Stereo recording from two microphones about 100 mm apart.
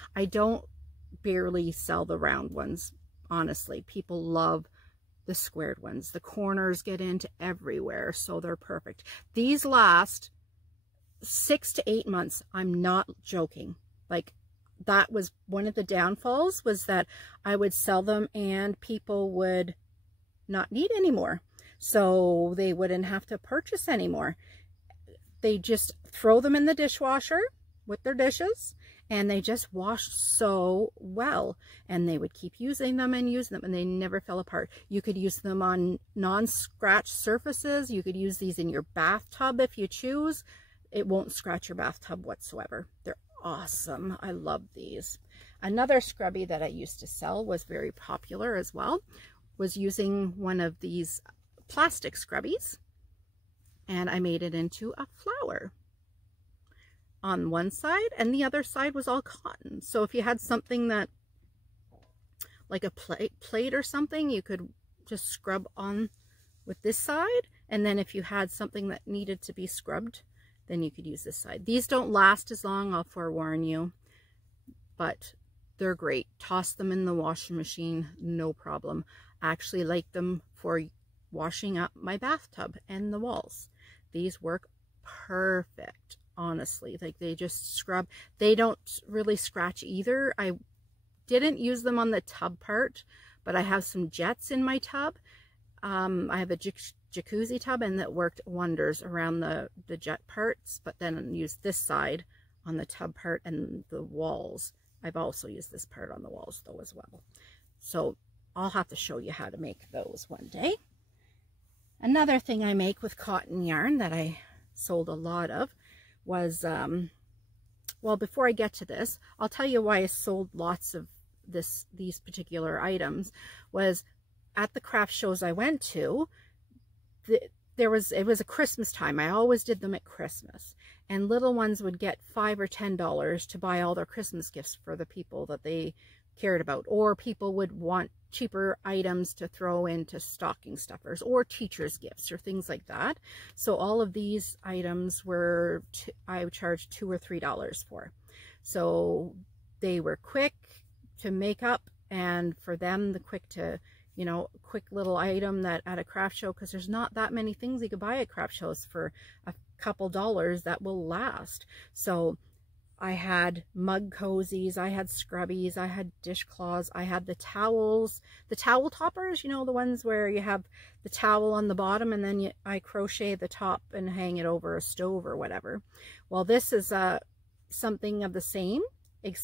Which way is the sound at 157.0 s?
20° right (ahead or behind).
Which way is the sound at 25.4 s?
20° right (ahead or behind).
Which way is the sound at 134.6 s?
15° right (ahead or behind).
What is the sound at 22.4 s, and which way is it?
Speech, 25° right (ahead or behind).